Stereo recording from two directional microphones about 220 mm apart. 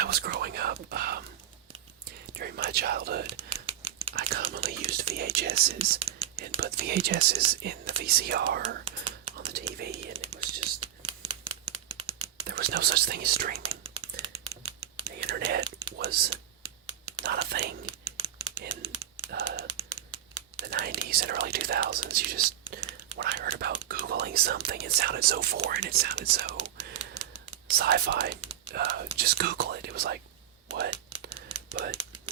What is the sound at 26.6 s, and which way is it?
Computer keyboard, 30° right (ahead or behind).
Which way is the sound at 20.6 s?
50° right (ahead or behind).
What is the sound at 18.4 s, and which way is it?
Typing, 25° right (ahead or behind).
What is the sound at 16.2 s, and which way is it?
Clicking, 20° right (ahead or behind).